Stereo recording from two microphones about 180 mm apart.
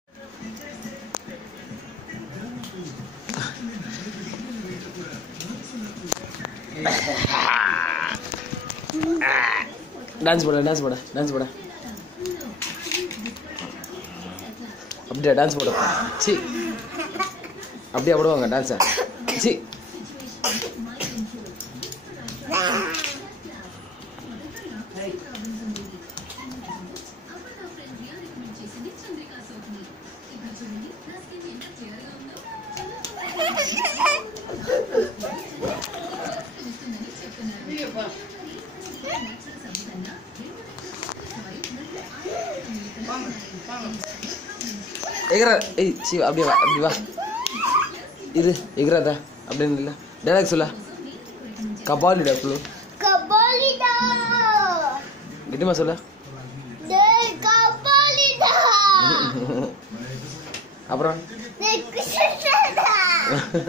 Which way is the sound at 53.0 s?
15° right (ahead or behind).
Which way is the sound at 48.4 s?
15° left (ahead or behind).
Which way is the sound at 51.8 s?
15° left (ahead or behind).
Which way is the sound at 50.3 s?
5° left (ahead or behind).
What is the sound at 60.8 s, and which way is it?
Speech, 15° left (ahead or behind).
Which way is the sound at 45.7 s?
Centre (ahead or behind).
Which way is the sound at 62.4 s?
10° right (ahead or behind).